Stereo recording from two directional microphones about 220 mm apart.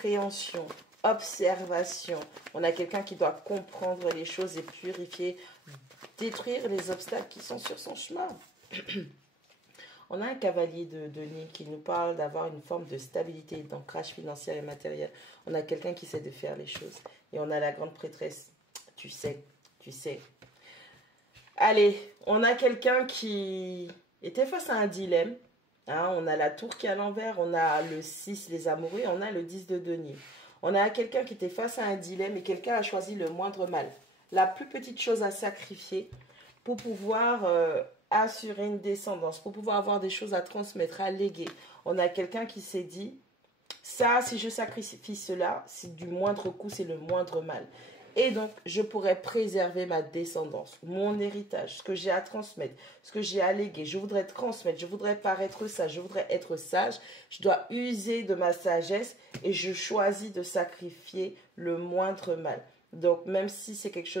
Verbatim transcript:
compréhension, observation. On a quelqu'un qui doit comprendre les choses et purifier, détruire les obstacles qui sont sur son chemin. On a un cavalier de denier qui nous parle d'avoir une forme de stabilité, d'ancrage financier et matériel. On a quelqu'un qui sait de faire les choses. Et on a la grande prêtresse. Tu sais, tu sais. Allez, on a quelqu'un qui était face à un dilemme. Hein, on a la tour qui est à l'envers, on a le six, les amoureux, on a le dix de denier. On a quelqu'un qui était face à un dilemme et quelqu'un a choisi le moindre mal. La plus petite chose à sacrifier pour pouvoir... Euh, assurer une descendance, pour pouvoir avoir des choses à transmettre, à léguer. On a quelqu'un qui s'est dit, ça, si je sacrifie cela, c'est du moindre coup, c'est le moindre mal. Et donc, je pourrais préserver ma descendance, mon héritage, ce que j'ai à transmettre, ce que j'ai à léguer. Je voudrais transmettre, je voudrais paraître sage, je voudrais être sage. Je dois user de ma sagesse et je choisis de sacrifier le moindre mal. Donc, même si c'est quelque chose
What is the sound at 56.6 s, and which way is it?
A woman's voice, 20° left (ahead or behind).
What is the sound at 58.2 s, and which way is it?
Speech, 15° left (ahead or behind).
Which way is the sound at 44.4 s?
15° left (ahead or behind).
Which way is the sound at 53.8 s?
15° left (ahead or behind).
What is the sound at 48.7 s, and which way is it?
A woman's voice, 15° left (ahead or behind).